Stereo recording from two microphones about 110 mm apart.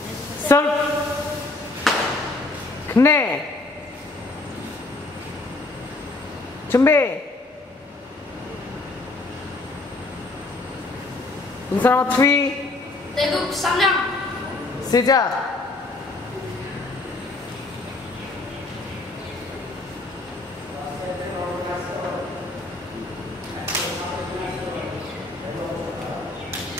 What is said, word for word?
손, 그네, 준비. 은사람 투이. 대국 상장. 시작.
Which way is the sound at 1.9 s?
5° left (ahead or behind).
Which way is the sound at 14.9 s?
35° left (ahead or behind).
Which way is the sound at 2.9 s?
25° left (ahead or behind).